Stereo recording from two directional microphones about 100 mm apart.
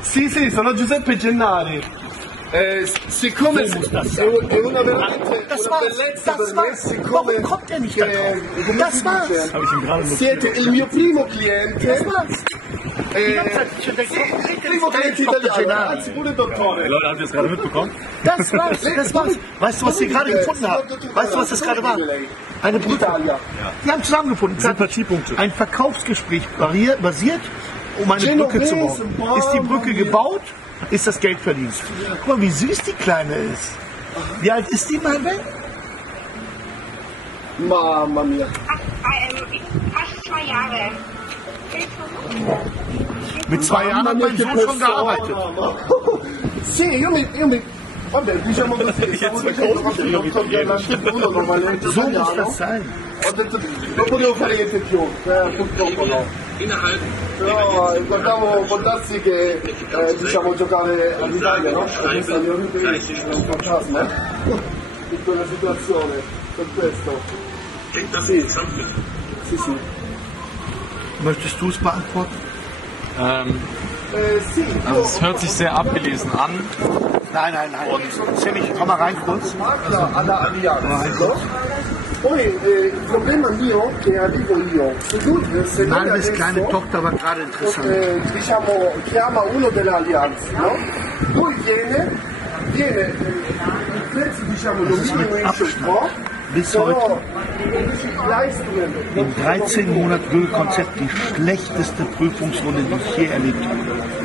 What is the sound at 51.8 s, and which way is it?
A man's voice, centre (ahead or behind).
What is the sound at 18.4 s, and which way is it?
Speech, 15° right (ahead or behind).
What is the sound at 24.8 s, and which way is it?
Speech, 20° right (ahead or behind).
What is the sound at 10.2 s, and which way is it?
Speech, 55° left (ahead or behind).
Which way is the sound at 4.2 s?
50° left (ahead or behind).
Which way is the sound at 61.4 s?
15° left (ahead or behind).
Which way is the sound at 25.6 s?
20° left (ahead or behind).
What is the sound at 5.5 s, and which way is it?
A man's voice, centre (ahead or behind).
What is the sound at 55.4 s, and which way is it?
Speech, 15° left (ahead or behind).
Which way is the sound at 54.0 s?
15° left (ahead or behind).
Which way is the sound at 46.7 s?
55° left (ahead or behind).